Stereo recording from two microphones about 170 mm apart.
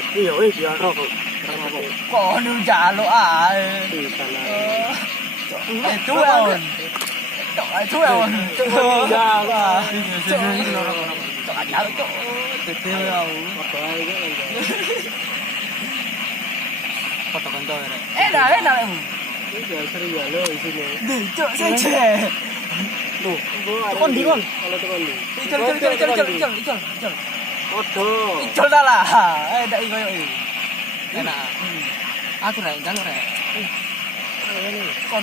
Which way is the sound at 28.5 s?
Centre (ahead or behind).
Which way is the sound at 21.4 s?
20° right (ahead or behind).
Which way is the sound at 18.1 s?
15° right (ahead or behind).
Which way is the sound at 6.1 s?
20° right (ahead or behind).